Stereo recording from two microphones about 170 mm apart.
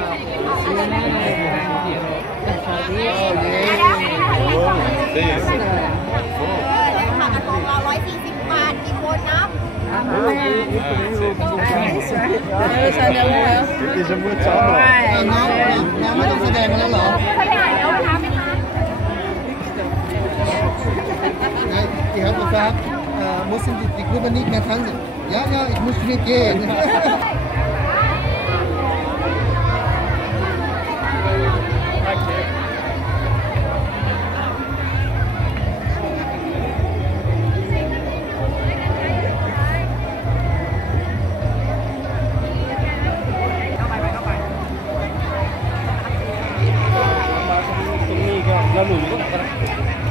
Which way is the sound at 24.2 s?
30° right (ahead or behind).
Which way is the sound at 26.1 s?
30° right (ahead or behind).